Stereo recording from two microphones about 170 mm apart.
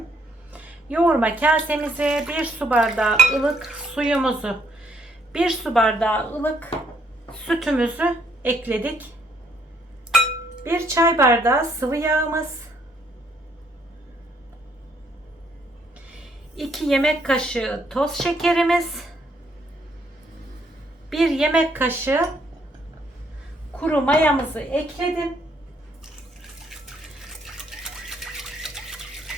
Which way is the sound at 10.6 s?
15° right (ahead or behind).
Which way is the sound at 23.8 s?
10° left (ahead or behind).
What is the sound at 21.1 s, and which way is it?
A woman's voice, centre (ahead or behind).